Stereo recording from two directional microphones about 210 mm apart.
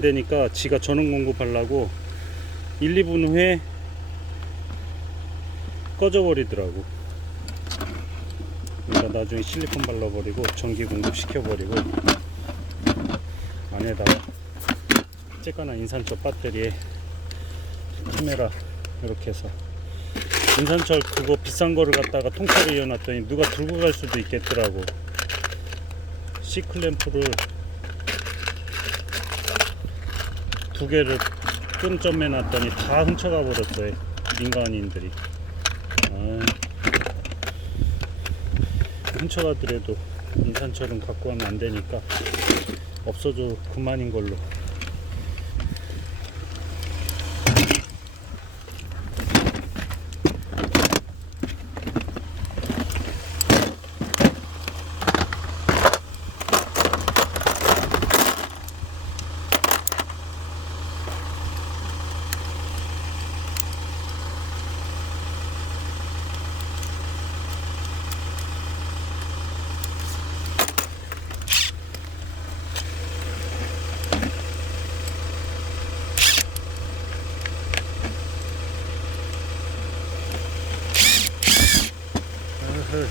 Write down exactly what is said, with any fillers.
되니까 지가 전원 공급하려고 일, 이 분 후에 꺼져 버리더라고. 그러니까 나중에 실리콘 발라버리고 전기 공급 시켜버리고 안에다가 쬐까나 인산철 배터리에 카메라 이렇게 해서, 인산철 그거 비싼 거를 갖다가 통째로 이어놨더니 누가 들고 갈 수도 있겠더라고. C클램프를 두 개를 끈점해 놨더니 다 훔쳐가 버렸어요, 민간인들이. 아, 훔쳐가더라도 인산철은 갖고 가면 안 되니까 없어져 그만인 걸로.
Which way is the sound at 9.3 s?
30° right (ahead or behind).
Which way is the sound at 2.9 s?
30° right (ahead or behind).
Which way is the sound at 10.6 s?
30° right (ahead or behind).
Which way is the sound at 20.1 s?
50° left (ahead or behind).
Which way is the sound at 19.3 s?
35° right (ahead or behind).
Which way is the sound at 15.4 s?
30° right (ahead or behind).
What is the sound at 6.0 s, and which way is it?
Speech, 30° right (ahead or behind).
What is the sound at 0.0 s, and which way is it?
Speech, 30° right (ahead or behind).